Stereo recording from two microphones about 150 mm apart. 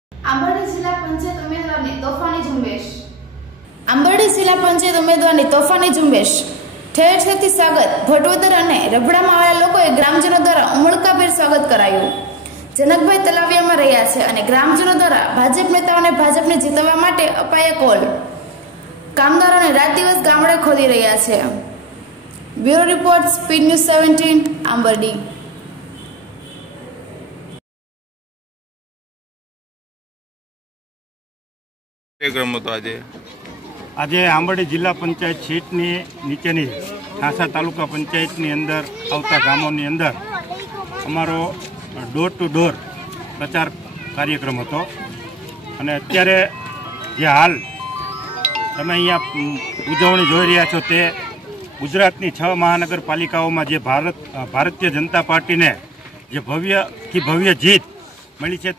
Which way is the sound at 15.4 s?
55° right (ahead or behind).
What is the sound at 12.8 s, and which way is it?
A woman's voice, 65° right (ahead or behind).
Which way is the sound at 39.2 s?
15° right (ahead or behind).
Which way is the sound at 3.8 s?
45° right (ahead or behind).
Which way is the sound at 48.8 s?
10° left (ahead or behind).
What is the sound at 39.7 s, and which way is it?
Speech, 5° left (ahead or behind).